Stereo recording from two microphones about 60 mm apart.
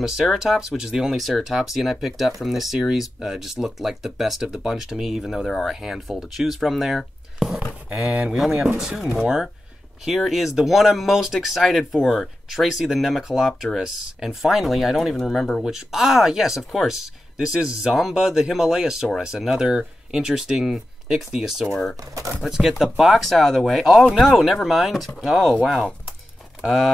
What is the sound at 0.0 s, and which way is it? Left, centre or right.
Speech, centre.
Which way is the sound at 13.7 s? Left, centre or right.
Centre.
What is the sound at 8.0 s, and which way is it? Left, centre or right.
Speech, right.